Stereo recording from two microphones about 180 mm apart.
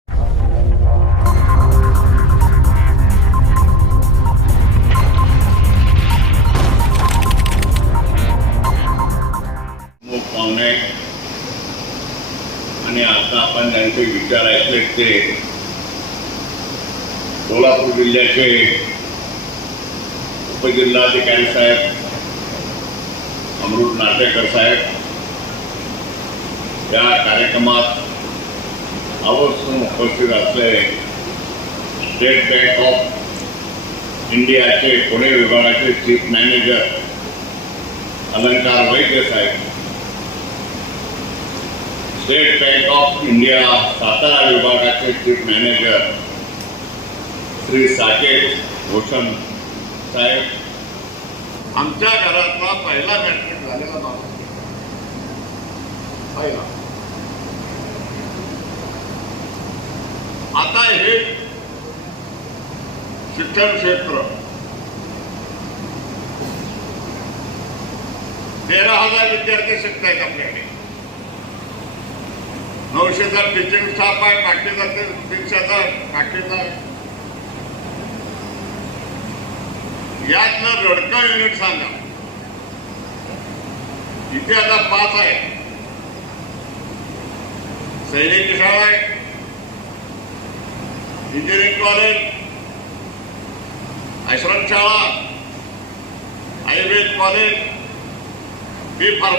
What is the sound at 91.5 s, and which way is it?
A man's voice, 30° left (ahead or behind).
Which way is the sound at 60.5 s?
30° left (ahead or behind).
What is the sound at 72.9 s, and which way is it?
A man's voice, 30° left (ahead or behind).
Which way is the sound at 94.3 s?
30° left (ahead or behind).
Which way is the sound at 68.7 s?
30° left (ahead or behind).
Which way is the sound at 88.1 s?
30° left (ahead or behind).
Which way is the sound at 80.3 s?
30° left (ahead or behind).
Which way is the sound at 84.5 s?
30° left (ahead or behind).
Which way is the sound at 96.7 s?
30° left (ahead or behind).